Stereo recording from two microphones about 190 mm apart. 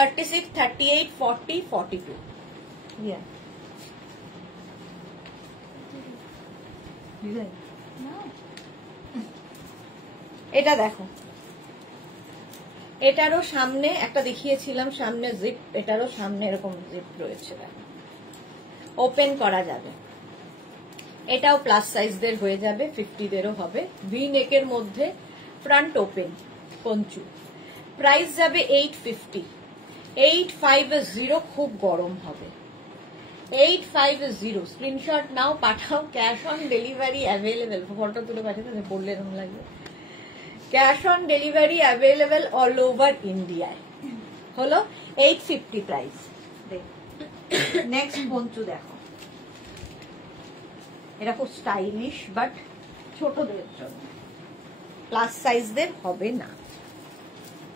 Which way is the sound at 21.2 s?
25° right (ahead or behind).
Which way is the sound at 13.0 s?
25° right (ahead or behind).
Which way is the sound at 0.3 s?
75° right (ahead or behind).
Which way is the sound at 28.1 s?
25° right (ahead or behind).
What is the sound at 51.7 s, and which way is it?
A woman's voice, 5° right (ahead or behind).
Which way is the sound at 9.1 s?
Centre (ahead or behind).